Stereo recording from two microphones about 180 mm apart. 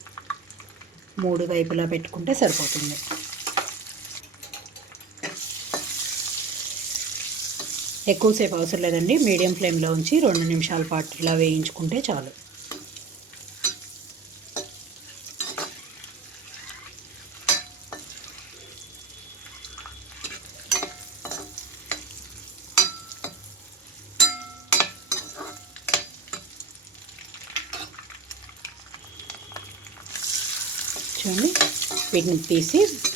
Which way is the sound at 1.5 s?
45° right (ahead or behind).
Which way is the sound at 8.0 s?
45° right (ahead or behind).